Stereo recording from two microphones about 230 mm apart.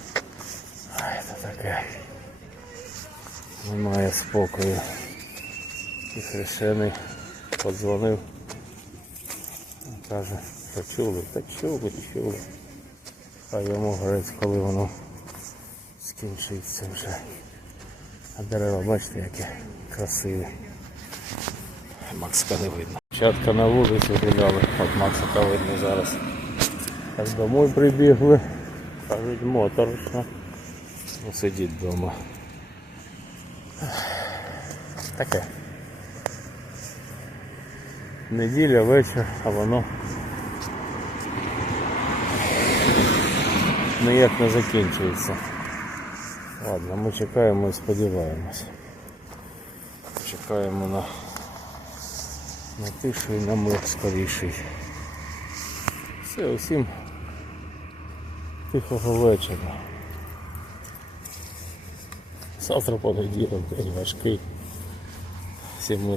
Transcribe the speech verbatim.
Це таке. Немає спокою. І хрещений подзвонив. Каже, що чули? Та чули, чули. А йому грець, коли воно скінчиться вже. А дерева, бачите, які красиві. Макска не видно. Дівчатка на вулиці гуляли, от Максика видно зараз. Так домой прибігли, кажуть, моторошно. Ну, сидіть вдома. Таке. Неділя, вечір, а воно ніяк не закінчується. Ладно, ми чекаємо і сподіваємось. Чекаємо на, на тишу і на мир скоріший. Все, усім тихого вечора. Завтра понеділок, день важкий. Всім мир.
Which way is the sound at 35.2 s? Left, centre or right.
Centre.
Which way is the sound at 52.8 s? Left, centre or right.
Centre.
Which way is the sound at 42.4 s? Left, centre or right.
Left.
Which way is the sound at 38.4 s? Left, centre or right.
Centre.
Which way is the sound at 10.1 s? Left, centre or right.
Centre.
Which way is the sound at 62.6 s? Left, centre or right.
Centre.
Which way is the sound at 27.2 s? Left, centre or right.
Centre.